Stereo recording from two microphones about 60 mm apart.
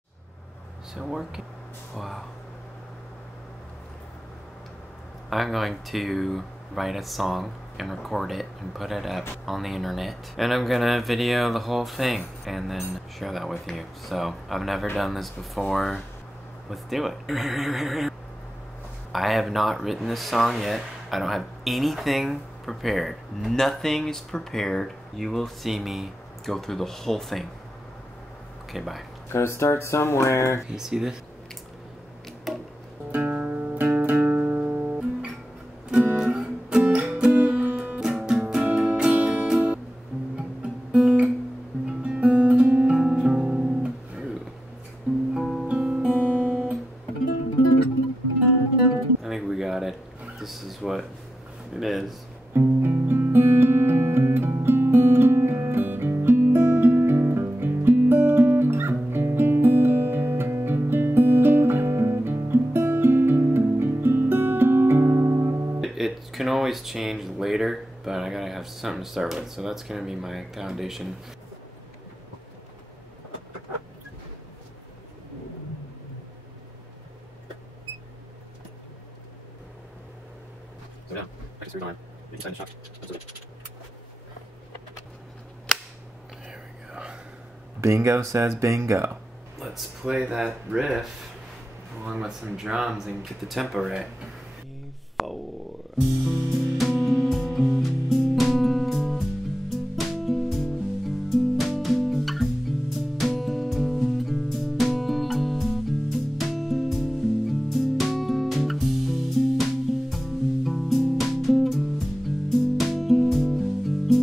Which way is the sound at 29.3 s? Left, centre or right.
Left.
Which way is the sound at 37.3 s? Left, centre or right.
Right.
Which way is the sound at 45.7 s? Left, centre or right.
Centre.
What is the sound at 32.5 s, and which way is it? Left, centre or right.
Music, centre.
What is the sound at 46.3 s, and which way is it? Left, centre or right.
Guitar, right.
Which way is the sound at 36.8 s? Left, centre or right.
Centre.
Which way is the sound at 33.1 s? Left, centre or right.
Right.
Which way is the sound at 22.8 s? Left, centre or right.
Centre.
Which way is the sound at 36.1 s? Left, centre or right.
Centre.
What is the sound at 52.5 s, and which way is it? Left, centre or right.
Music, right.